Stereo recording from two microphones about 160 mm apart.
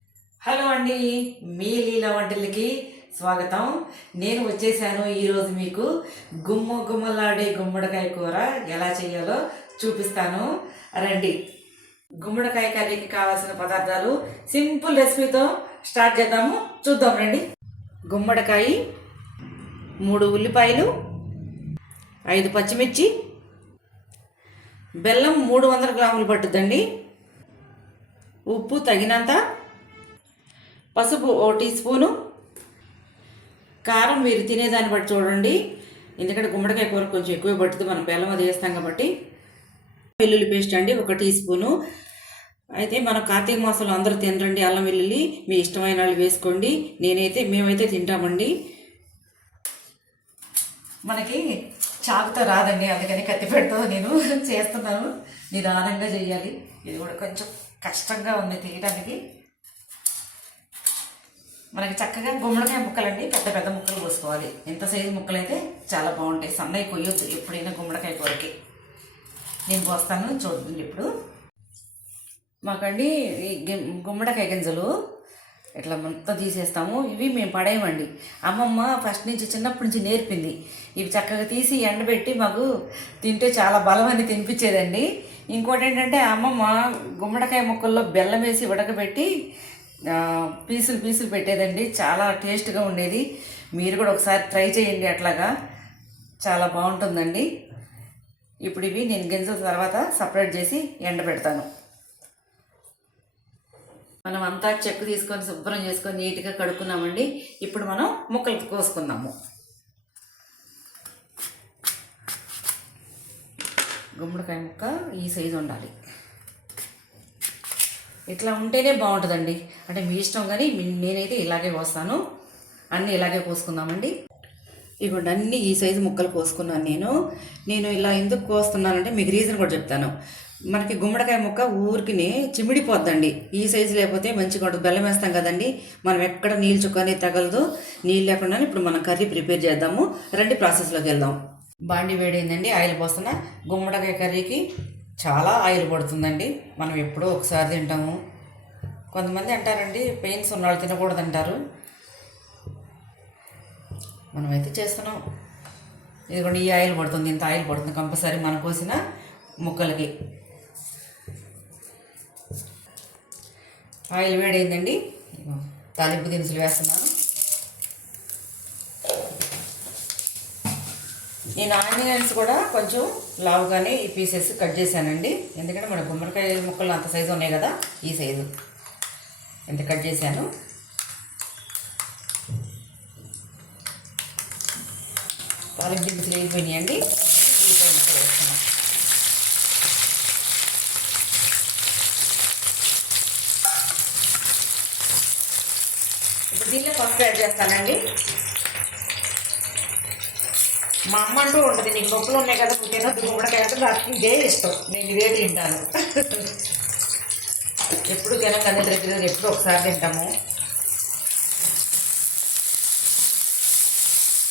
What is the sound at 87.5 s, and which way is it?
A woman's voice, 10° right (ahead or behind).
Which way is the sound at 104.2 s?
5° right (ahead or behind).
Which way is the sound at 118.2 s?
20° right (ahead or behind).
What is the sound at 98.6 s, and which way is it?
A woman's voice, 20° right (ahead or behind).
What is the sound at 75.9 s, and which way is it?
A woman's voice, 20° right (ahead or behind).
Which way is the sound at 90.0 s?
10° right (ahead or behind).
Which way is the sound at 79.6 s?
15° right (ahead or behind).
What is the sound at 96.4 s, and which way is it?
A woman's voice, 20° right (ahead or behind).